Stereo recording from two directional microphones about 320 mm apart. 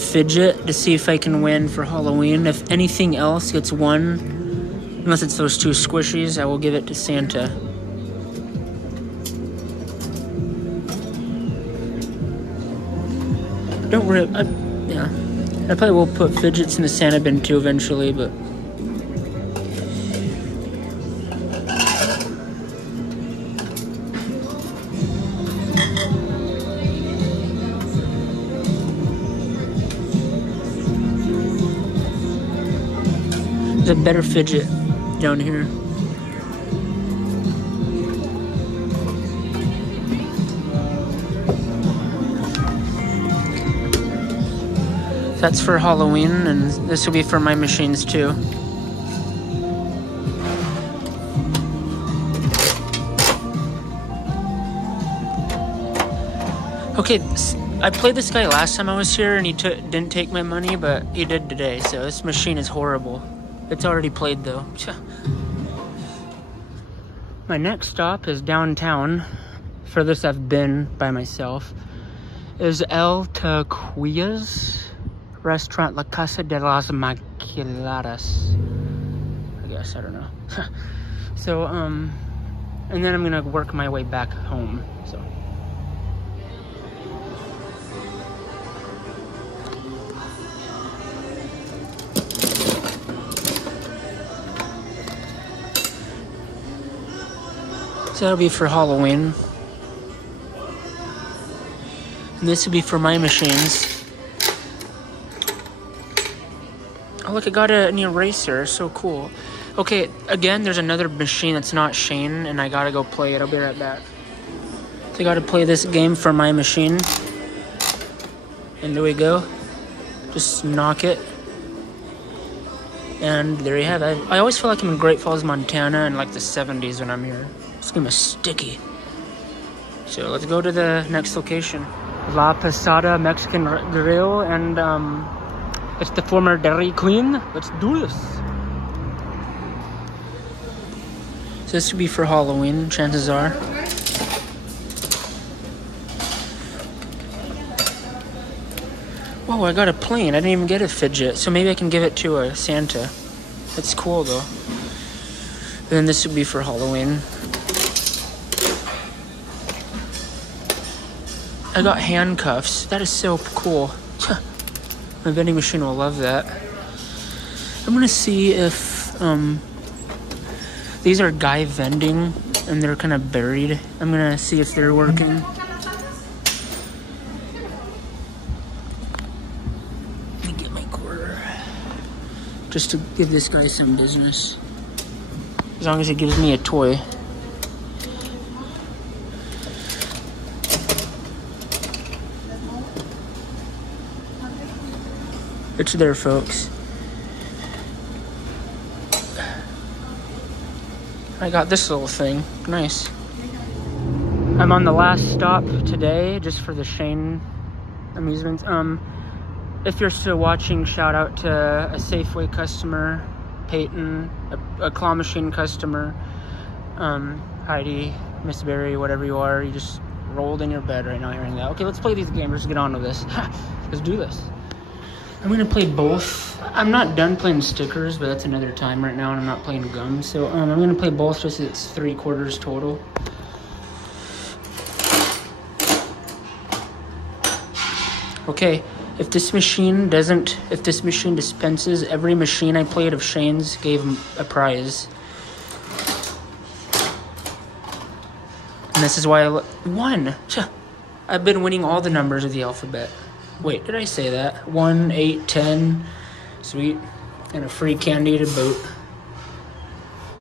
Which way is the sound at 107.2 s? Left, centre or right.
Centre.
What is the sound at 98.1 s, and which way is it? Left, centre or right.
Speech, centre.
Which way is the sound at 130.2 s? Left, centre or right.
Centre.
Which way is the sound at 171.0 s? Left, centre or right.
Centre.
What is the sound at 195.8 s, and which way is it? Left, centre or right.
Speech, centre.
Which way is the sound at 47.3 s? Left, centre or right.
Centre.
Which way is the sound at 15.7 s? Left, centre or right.
Centre.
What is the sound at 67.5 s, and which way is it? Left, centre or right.
Speech, centre.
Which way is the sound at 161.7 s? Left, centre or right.
Centre.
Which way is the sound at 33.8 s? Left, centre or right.
Centre.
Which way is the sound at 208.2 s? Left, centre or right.
Centre.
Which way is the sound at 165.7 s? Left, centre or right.
Centre.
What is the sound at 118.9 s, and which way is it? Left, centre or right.
Speech, centre.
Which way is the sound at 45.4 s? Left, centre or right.
Centre.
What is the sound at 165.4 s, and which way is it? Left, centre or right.
Speech, centre.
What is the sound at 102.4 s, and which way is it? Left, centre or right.
Speech, centre.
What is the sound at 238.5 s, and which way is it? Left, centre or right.
Speech, centre.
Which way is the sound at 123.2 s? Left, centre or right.
Centre.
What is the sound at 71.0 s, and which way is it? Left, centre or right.
Speech, centre.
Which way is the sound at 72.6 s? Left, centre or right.
Centre.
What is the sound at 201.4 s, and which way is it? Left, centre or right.
Speech, centre.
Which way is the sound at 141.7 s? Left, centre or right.
Centre.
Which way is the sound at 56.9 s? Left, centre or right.
Centre.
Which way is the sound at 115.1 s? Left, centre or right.
Centre.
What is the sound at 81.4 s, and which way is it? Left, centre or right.
Speech, centre.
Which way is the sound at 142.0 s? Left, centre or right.
Centre.